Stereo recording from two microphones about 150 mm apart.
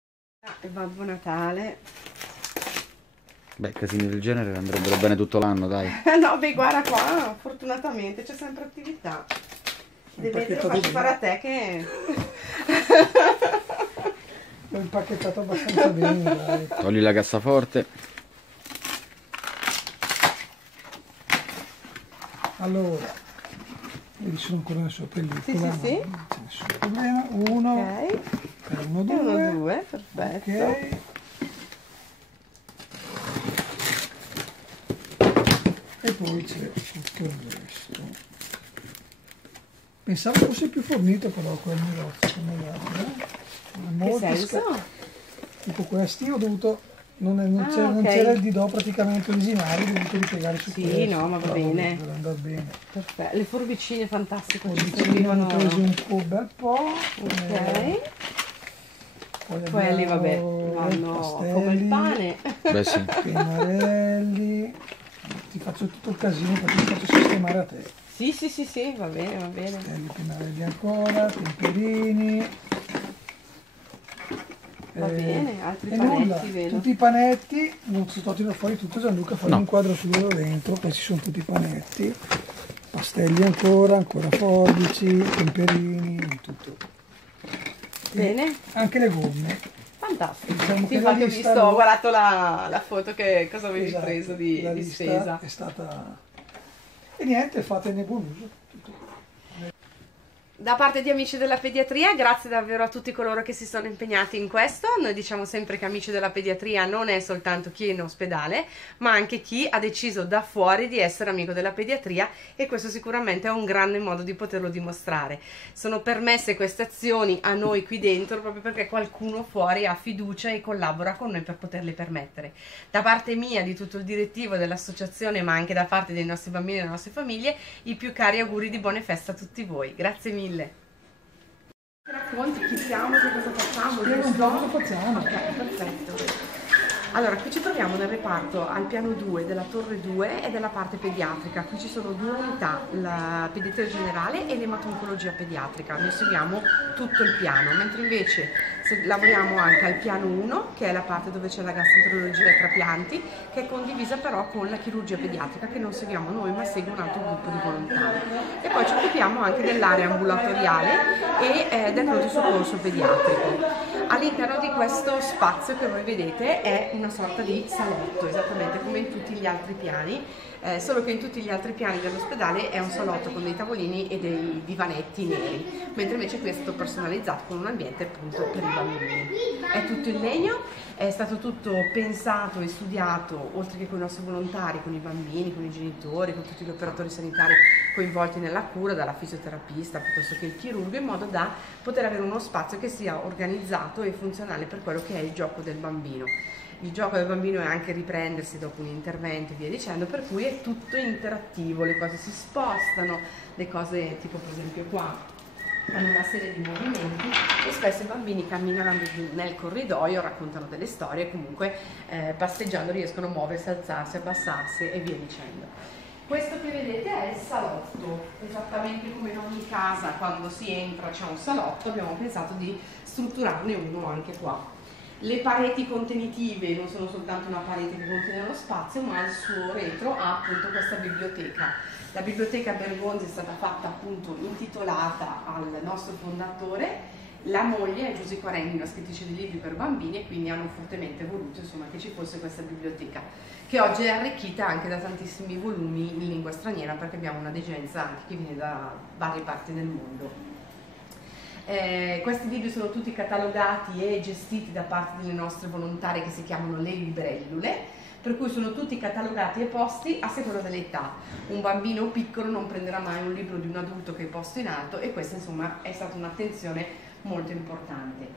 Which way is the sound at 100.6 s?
20° left (ahead or behind).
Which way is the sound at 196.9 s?
Centre (ahead or behind).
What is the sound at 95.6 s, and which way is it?
Speech, 25° right (ahead or behind).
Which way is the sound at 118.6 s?
Centre (ahead or behind).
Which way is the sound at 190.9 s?
Centre (ahead or behind).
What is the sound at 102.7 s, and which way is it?
A woman's voice, 5° left (ahead or behind).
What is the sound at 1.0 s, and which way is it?
Speech, 10° left (ahead or behind).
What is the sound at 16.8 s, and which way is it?
Speech, 5° right (ahead or behind).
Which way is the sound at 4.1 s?
10° right (ahead or behind).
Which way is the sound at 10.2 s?
40° right (ahead or behind).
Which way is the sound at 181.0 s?
Centre (ahead or behind).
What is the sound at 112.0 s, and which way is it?
A woman's voice, 5° right (ahead or behind).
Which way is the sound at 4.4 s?
Centre (ahead or behind).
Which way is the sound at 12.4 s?
Centre (ahead or behind).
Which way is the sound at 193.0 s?
5° left (ahead or behind).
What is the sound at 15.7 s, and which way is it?
Speech, 20° left (ahead or behind).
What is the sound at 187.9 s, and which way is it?
A woman's voice, centre (ahead or behind).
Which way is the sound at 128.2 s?
Centre (ahead or behind).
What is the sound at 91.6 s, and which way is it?
Speech, 10° left (ahead or behind).